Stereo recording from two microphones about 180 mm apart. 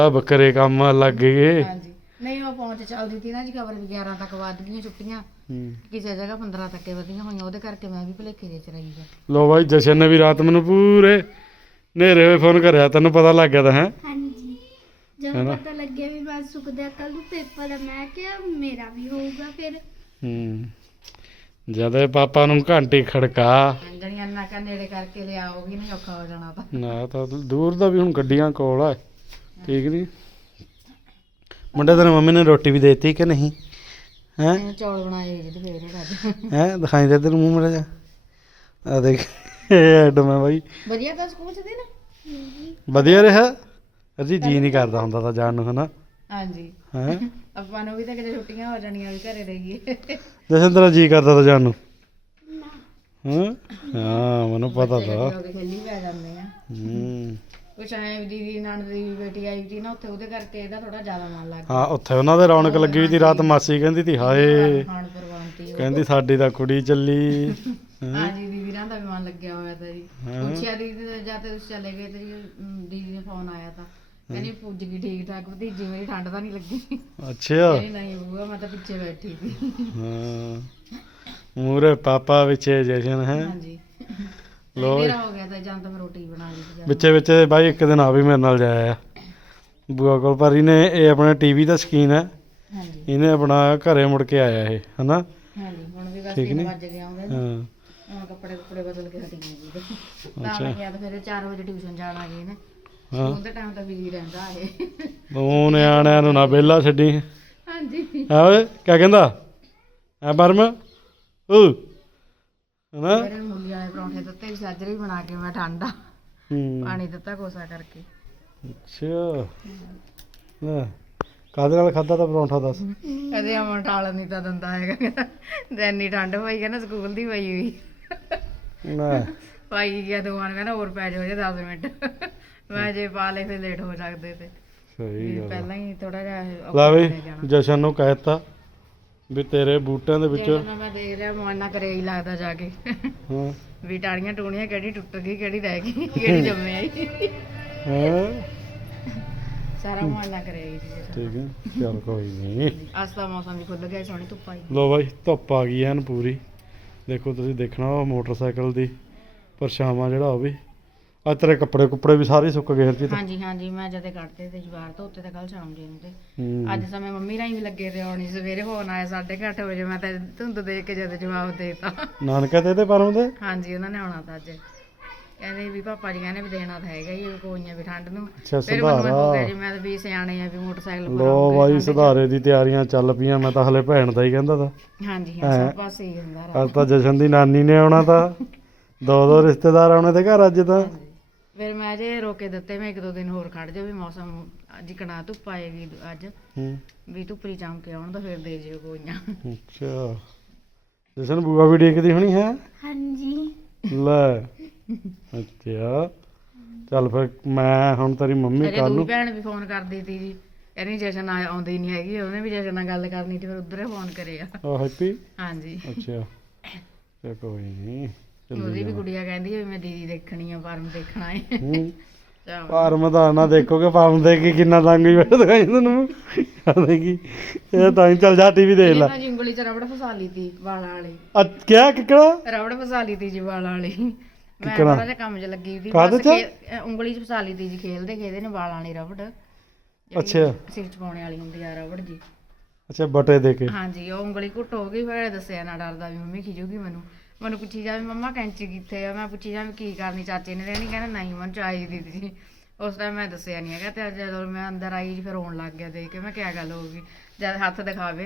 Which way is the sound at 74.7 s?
35° right (ahead or behind).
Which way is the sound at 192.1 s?
5° left (ahead or behind).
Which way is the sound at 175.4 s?
5° right (ahead or behind).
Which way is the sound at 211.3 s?
5° right (ahead or behind).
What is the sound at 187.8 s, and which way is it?
Speech, 10° right (ahead or behind).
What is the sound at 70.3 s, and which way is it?
Speech, centre (ahead or behind).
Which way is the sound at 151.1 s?
15° right (ahead or behind).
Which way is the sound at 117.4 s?
5° left (ahead or behind).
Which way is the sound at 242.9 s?
10° right (ahead or behind).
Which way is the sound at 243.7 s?
Centre (ahead or behind).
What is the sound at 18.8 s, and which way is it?
Speech, 5° right (ahead or behind).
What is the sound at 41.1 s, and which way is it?
A woman's voice, 20° right (ahead or behind).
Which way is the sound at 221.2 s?
10° left (ahead or behind).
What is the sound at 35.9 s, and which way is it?
Speech, 5° right (ahead or behind).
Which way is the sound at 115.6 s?
5° left (ahead or behind).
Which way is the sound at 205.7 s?
10° right (ahead or behind).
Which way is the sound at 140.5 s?
40° right (ahead or behind).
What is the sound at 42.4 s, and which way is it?
A man's voice, 10° right (ahead or behind).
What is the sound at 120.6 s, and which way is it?
Speech, 15° right (ahead or behind).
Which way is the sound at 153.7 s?
15° right (ahead or behind).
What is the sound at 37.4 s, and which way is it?
Speech, 5° left (ahead or behind).